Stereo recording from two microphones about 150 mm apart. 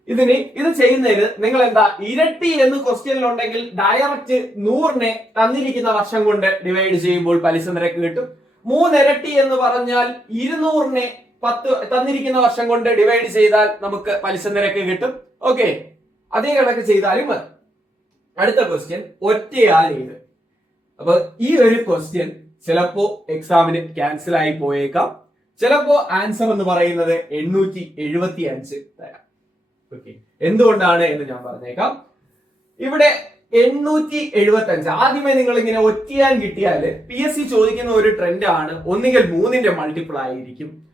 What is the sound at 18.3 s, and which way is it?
A woman's voice, 15° right (ahead or behind).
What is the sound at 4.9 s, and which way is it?
Speech, centre (ahead or behind).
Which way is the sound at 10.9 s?
15° right (ahead or behind).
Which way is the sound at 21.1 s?
10° right (ahead or behind).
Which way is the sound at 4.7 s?
15° right (ahead or behind).